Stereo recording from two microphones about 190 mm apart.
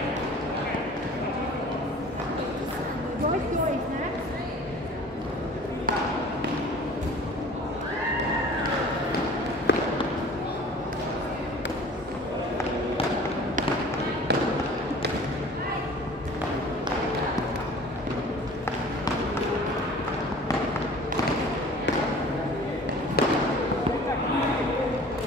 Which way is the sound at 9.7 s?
65° left (ahead or behind).